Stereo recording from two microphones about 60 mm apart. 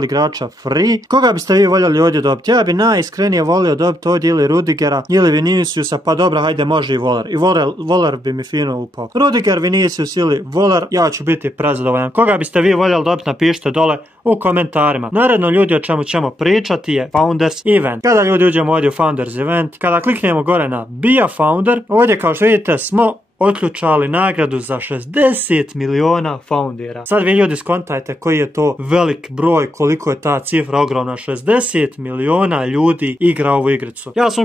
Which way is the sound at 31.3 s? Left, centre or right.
Right.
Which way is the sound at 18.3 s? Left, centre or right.
Right.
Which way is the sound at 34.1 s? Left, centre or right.
Centre.